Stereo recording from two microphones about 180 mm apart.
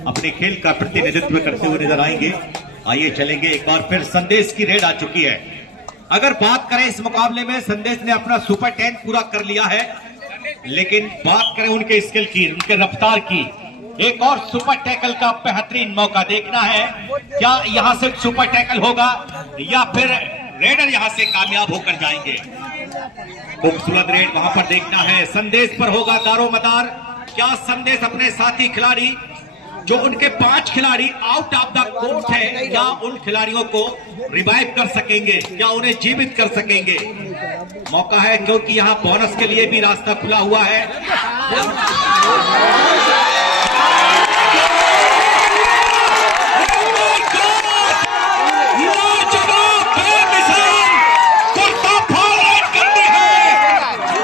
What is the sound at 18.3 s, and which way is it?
A man's voice, 25° left (ahead or behind).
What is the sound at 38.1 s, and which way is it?
A man's voice, 65° left (ahead or behind).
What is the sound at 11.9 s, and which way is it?
A man's voice, 50° left (ahead or behind).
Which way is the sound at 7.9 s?
85° left.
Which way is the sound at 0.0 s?
70° left (ahead or behind).